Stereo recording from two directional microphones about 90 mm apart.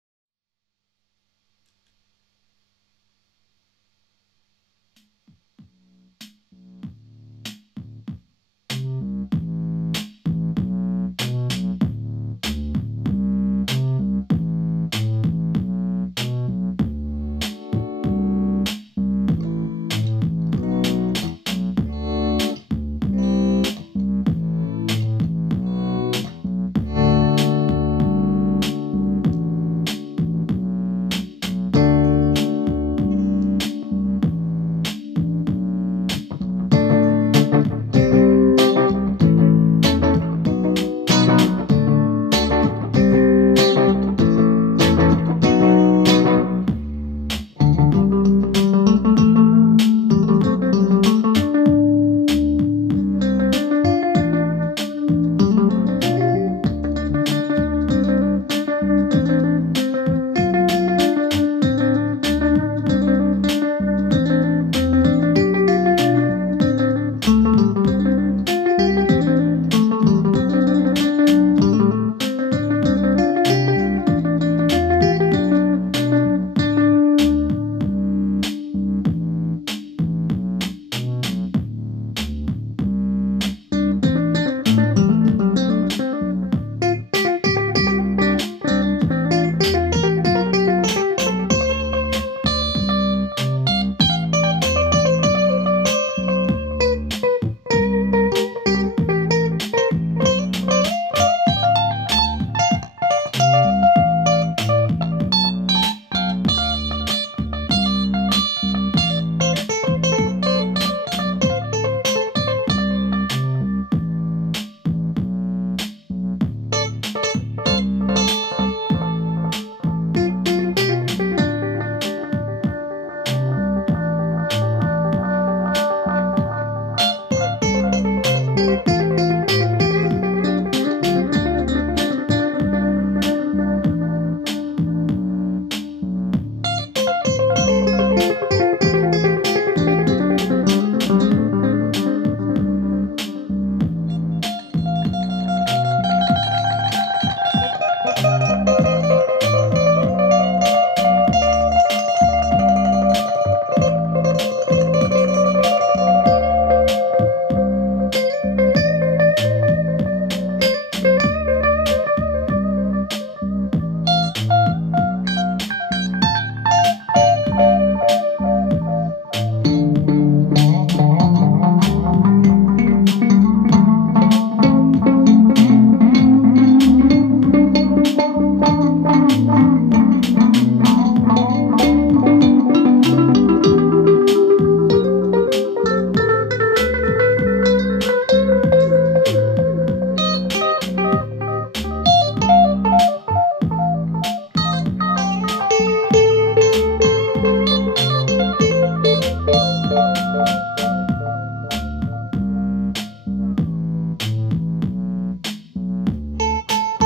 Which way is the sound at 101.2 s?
40° right (ahead or behind).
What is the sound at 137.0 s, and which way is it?
Music, 40° right (ahead or behind).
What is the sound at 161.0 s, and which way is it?
Music, 40° right (ahead or behind).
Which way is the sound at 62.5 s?
40° right (ahead or behind).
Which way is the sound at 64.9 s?
40° right (ahead or behind).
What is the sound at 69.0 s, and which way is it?
Music, 40° right (ahead or behind).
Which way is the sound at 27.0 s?
40° right (ahead or behind).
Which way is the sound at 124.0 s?
50° right (ahead or behind).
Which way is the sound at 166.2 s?
40° right (ahead or behind).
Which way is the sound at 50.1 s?
40° right (ahead or behind).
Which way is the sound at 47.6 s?
40° right (ahead or behind).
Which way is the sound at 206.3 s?
35° right (ahead or behind).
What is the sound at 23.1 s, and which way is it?
Music, 40° right (ahead or behind).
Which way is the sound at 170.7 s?
40° right (ahead or behind).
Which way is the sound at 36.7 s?
40° right (ahead or behind).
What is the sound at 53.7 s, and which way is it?
Music, 40° right (ahead or behind).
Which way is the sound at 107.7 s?
40° right (ahead or behind).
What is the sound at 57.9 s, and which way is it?
Music, 45° right (ahead or behind).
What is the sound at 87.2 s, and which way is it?
Music, 40° right (ahead or behind).